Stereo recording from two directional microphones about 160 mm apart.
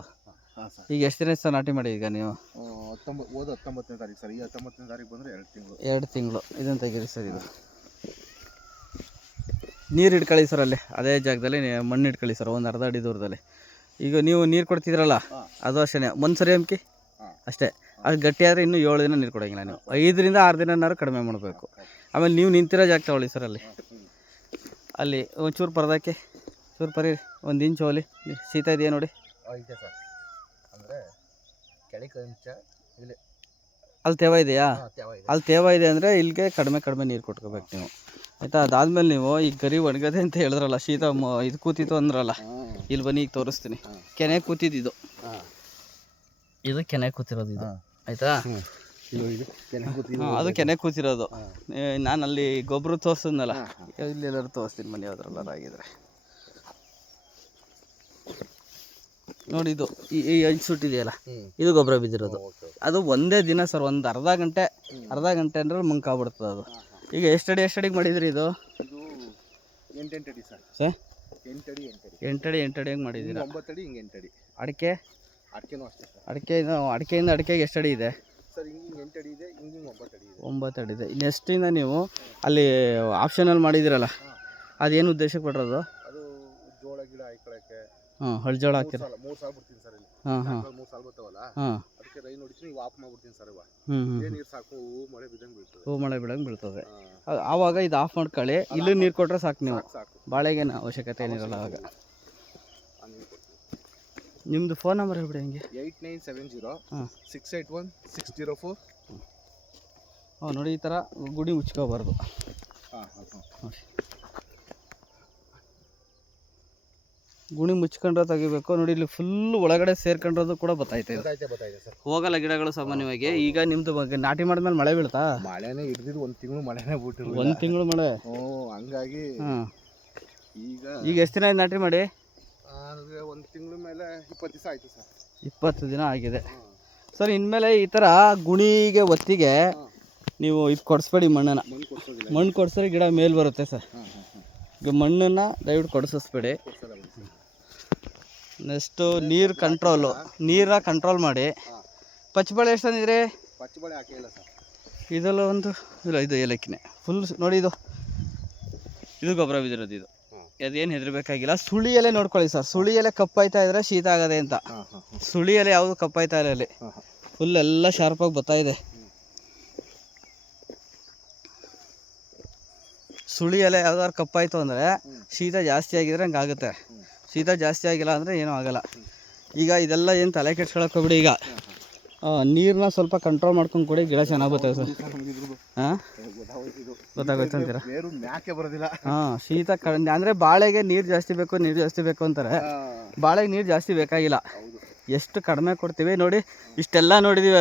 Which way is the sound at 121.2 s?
65° right (ahead or behind).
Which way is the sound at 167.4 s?
40° right (ahead or behind).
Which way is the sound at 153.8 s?
30° right (ahead or behind).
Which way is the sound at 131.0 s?
20° right (ahead or behind).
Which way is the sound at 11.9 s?
20° right (ahead or behind).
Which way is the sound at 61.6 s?
15° right (ahead or behind).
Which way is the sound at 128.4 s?
15° left (ahead or behind).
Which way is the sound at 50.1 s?
5° right (ahead or behind).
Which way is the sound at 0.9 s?
10° right (ahead or behind).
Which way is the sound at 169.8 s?
90° left.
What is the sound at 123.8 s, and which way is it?
Speech, 20° right (ahead or behind).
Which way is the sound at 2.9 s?
35° right (ahead or behind).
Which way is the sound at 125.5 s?
5° right (ahead or behind).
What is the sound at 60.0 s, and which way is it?
Speech, 10° right (ahead or behind).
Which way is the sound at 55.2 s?
Centre (ahead or behind).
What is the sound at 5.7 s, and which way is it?
Speech, 25° right (ahead or behind).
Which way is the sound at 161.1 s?
20° right (ahead or behind).